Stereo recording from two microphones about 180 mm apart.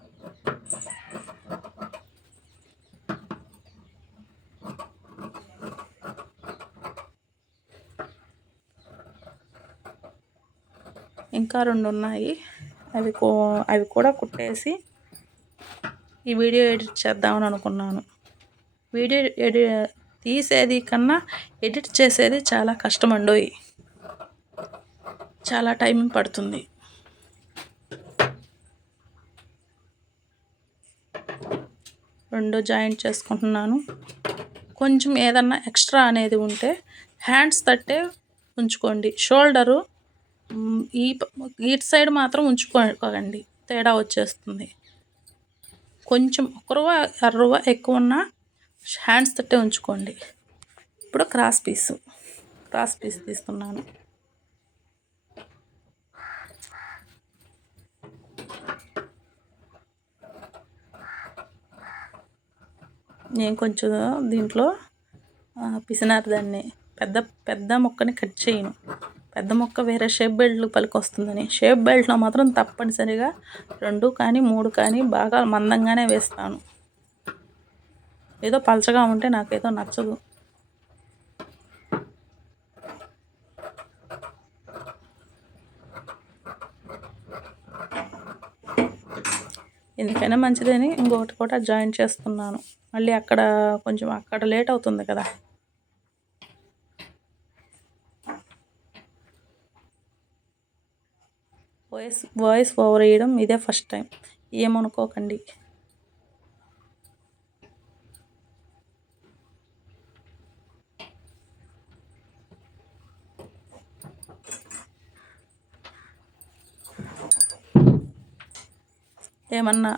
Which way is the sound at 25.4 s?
Centre (ahead or behind).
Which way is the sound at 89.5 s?
5° right (ahead or behind).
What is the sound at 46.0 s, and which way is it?
Speech, 5° right (ahead or behind).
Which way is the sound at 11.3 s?
5° right (ahead or behind).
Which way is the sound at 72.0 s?
5° right (ahead or behind).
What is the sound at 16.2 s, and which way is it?
Speech, 10° right (ahead or behind).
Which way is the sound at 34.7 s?
Centre (ahead or behind).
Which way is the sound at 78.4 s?
5° right (ahead or behind).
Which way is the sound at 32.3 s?
5° right (ahead or behind).